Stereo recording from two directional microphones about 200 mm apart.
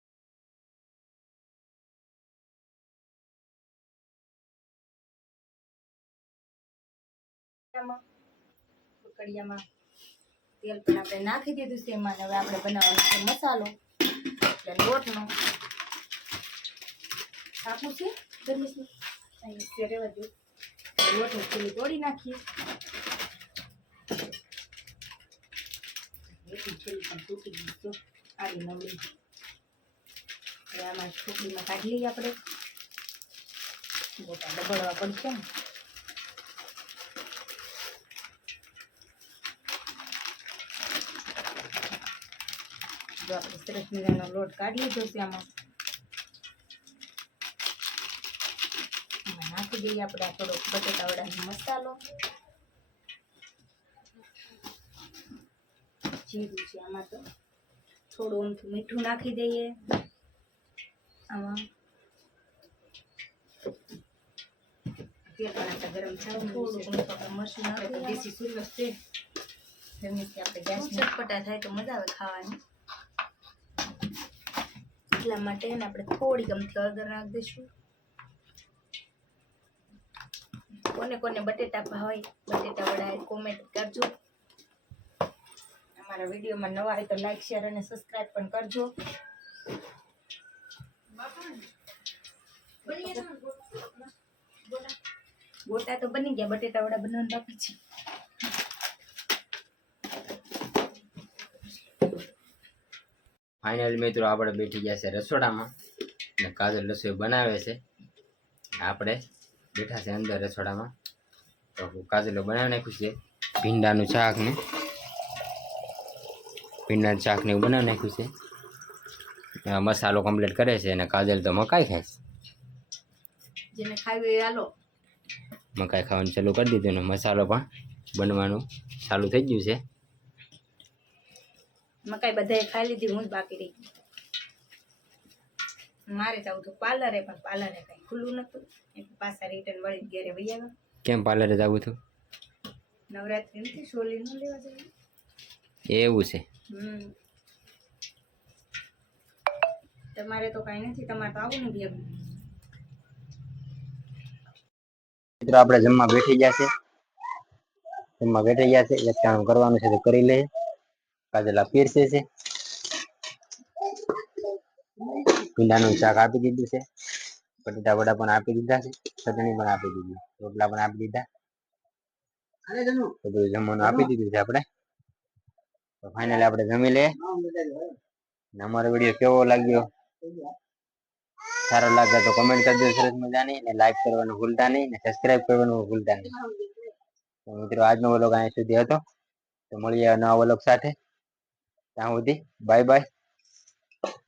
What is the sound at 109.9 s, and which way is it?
Speech, 15° left (ahead or behind).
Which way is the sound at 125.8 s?
40° right (ahead or behind).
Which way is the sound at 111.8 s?
15° left (ahead or behind).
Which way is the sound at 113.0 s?
25° left (ahead or behind).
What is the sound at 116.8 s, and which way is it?
Speech, centre (ahead or behind).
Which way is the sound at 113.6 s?
Centre (ahead or behind).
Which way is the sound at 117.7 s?
15° right (ahead or behind).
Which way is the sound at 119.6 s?
Centre (ahead or behind).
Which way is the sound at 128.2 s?
10° right (ahead or behind).